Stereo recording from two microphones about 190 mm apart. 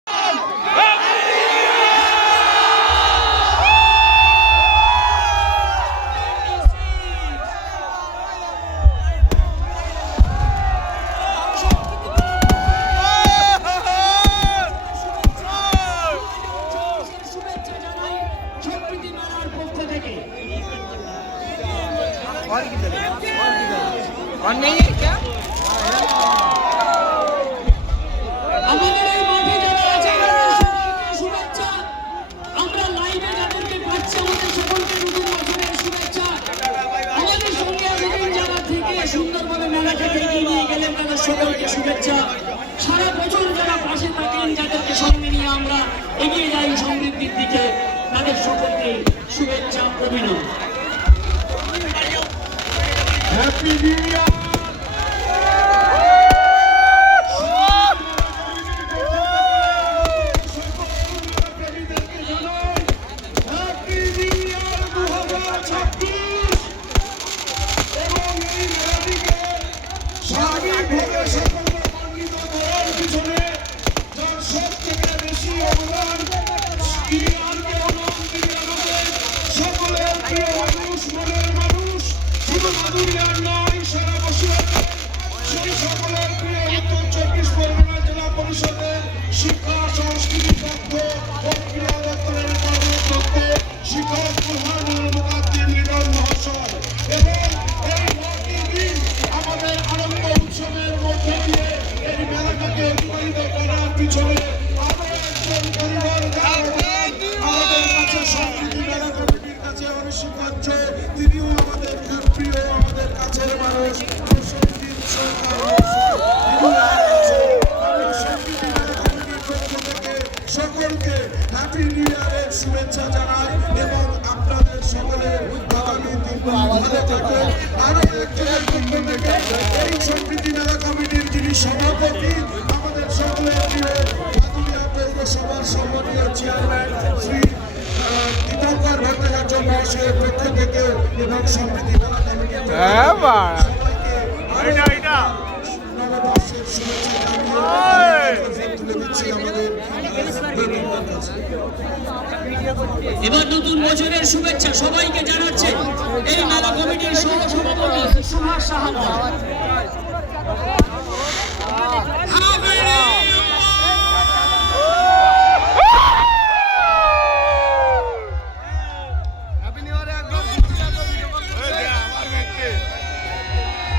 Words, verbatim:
और नहीं है क्या? আমাদের এই মাঠে যারা আছে শুভেচ্ছা আমরা লাইভে যাদেরকে পাচ্ছি আমাদের সকলকে নতুন বছরের শুভেচ্ছা। আমাদের সঙ্গে আছেন যারা থেকে সুন্দরভাবে মেলাকে এগিয়ে নিয়ে গেলেন তাদের সকলকে শুভেচ্ছা। সারা বছর যারা পাশে থাকেন যাদেরকে সঙ্গে নিয়ে আমরা এগিয়ে যাই সমৃদ্ধির দিকে তাদের সকলকে শুভেচ্ছা অভিনন্দন। Happy new year. শিক্ষা সংস্কৃতি তথ্য ও ক্রীড়া দপ্তরের কর্মকর্তা শিক্ষক প্রধানুল মুকাদ্দিম লিটন মহাশয় এবং এই নয়টি দিন আমাদের আনন্দ উৎসবের মধ্যে দিয়ে এই মেলাটাকে অতিবাহিত করার পিছনে আরো একজন পরিবার আমাদের কাছে সংস্কৃতি মেলা কমিটির কাছে অনস্বীকার্য। তিনিও আমাদের খুব প্রিয় আমাদের কাছের মানুষ প্রসেনজিৎ সরকার। সকলকে হ্যাপি নিউ ইয়ারের শুভেচ্ছা জানাই এবং আপনাদের সকলের আগামী দিনগুলো ভালো থাকুন। আরো একজনের পক্ষ থেকে এই সম্প্রীতি মেলা কমিটির যিনি সভাপতি আমাদের সকলের প্রিয় ভাদুরিয়া পৌরসভার সম্মানীয় চেয়ারম্যান শ্রী দীপঙ্কর ভট্টাচার্য মহাশয়ের পক্ষ থেকে এবং সম্প্রীতি মেলা কমিটির সবাইকে নববর্ষের শুভেচ্ছা জানিয়ে তুলে দিচ্ছি আমাদের। এবার নতুন বছরের শুভেচ্ছা সবাইকে জানাচ্ছে এই মেলা কমিটির সহ সভাপতি সুভাষ সাহা।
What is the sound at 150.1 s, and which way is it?
Chatter, 65° right (ahead or behind).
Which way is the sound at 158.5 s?
10° right (ahead or behind).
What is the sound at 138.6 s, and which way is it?
Speech, 65° right (ahead or behind).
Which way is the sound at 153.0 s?
60° right (ahead or behind).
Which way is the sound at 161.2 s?
Centre (ahead or behind).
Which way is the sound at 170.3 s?
90° left.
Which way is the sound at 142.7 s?
5° right (ahead or behind).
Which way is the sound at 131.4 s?
60° right (ahead or behind).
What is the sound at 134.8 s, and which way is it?
Speech, 60° right (ahead or behind).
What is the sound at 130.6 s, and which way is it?
Music, 60° right (ahead or behind).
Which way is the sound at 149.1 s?
65° right (ahead or behind).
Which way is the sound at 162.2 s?
65° right (ahead or behind).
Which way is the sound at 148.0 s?
5° right (ahead or behind).